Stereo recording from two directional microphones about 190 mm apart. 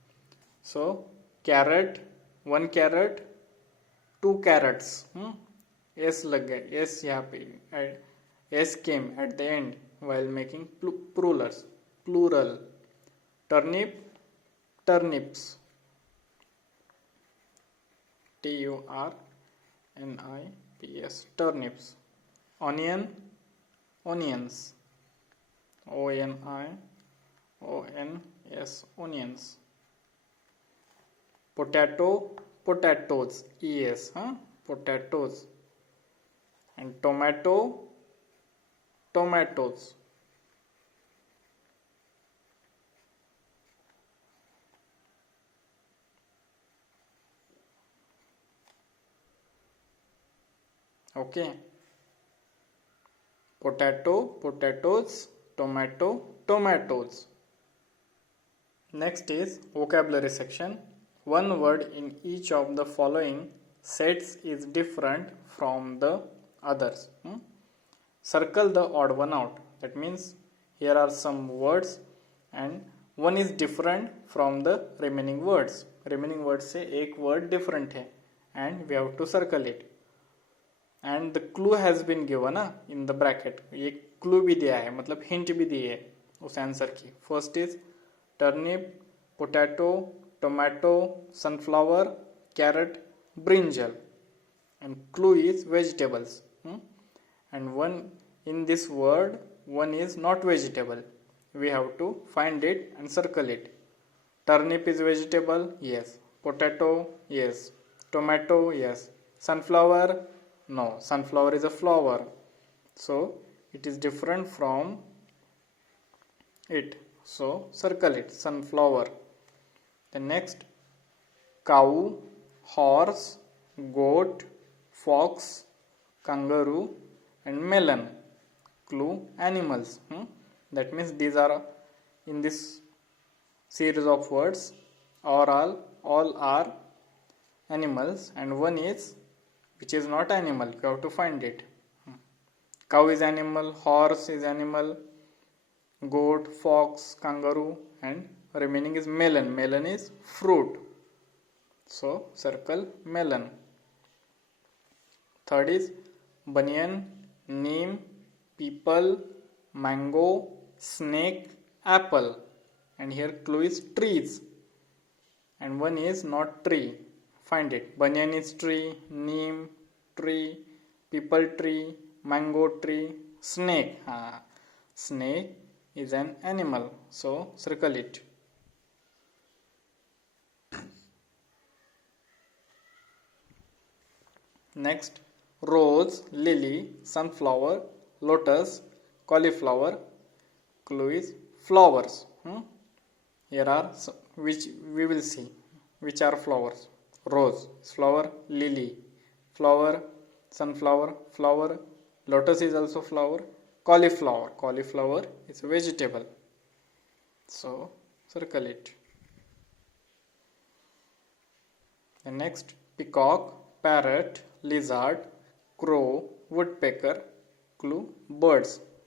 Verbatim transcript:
So carrot, one carrot, two carrots. Hmm? S lag gaya, S यहाँ पे S came at the end while making plurals. Plural. Turnip, turnips. T U R N I P S. Turnips. Onion, onions. O N I O N S. Onions. Potato, potatoes. E S. Huh? Potatoes. And tomato, tomatoes. Okay. Potato, potatoes, tomato, tomatoes. Next is vocabulary section. One word in each of the following sets is different from the others. Hmm? Circle the odd one out. That means here are some words and one is different from the remaining words. Remaining words से एक word different है and we have to circle it. And the clue has been given uh, in the bracket. ये clue भी दिया है, मतलब hint भी दी है उस आंसर की. First is turnip, potato, tomato, sunflower, carrot, brinjal. And clue is vegetables. Hmm? And one in this word, one is not vegetable. We have to find it and circle it. Turnip is vegetable, yes. Potato, yes. Tomato, yes. Sunflower, no. Sunflower is a flower. So it is different from it. So circle it. Sunflower. The next, cow, horse, goat, fox, kangaroo, and melon. Clue, animals. Hmm? That means these are in this series of words, or all all are animals, and one is which is not animal. You have to find it. Hmm. Cow is animal, horse is animal, goat, fox, kangaroo, and remaining is melon. Melon is fruit. So circle melon. Third is banyan, neem, people, mango, snake, apple. And here clue is trees. And one is not tree. Find it. Banyan is tree, neem tree, people tree, mango tree, snake. Ah, snake is an animal. So circle it. Next, rose, lily, sunflower, lotus, cauliflower. Clue is flowers. Hmm? Here are some, which we will see which are flowers. Rose is flower, lily flower, sunflower flower, lotus is also flower, cauliflower cauliflower is a vegetable. So circle it. The next, peacock, parrot, lizard, crow, woodpecker. Clue, birds.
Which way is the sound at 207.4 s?
20° left (ahead or behind).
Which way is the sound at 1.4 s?
15° left (ahead or behind).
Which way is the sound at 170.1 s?
20° left (ahead or behind).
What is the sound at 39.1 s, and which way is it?
Speech, 20° left (ahead or behind).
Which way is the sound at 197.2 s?
20° left (ahead or behind).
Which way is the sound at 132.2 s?
15° left (ahead or behind).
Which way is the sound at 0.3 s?
15° left (ahead or behind).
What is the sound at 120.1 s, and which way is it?
Speech, 15° left (ahead or behind).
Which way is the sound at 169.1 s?
20° left (ahead or behind).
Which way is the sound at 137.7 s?
20° left (ahead or behind).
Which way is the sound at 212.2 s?
20° left (ahead or behind).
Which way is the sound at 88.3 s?
15° left (ahead or behind).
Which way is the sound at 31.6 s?
20° left (ahead or behind).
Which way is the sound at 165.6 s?
20° left (ahead or behind).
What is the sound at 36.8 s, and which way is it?
Speech, 15° left (ahead or behind).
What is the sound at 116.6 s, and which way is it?
Speech, 15° left (ahead or behind).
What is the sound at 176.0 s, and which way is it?
Speech, 20° left (ahead or behind).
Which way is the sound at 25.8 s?
15° left (ahead or behind).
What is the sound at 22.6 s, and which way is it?
Speech, 15° left (ahead or behind).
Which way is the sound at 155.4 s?
20° left (ahead or behind).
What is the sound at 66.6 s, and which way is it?
A man's voice, 20° left (ahead or behind).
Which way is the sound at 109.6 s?
15° left (ahead or behind).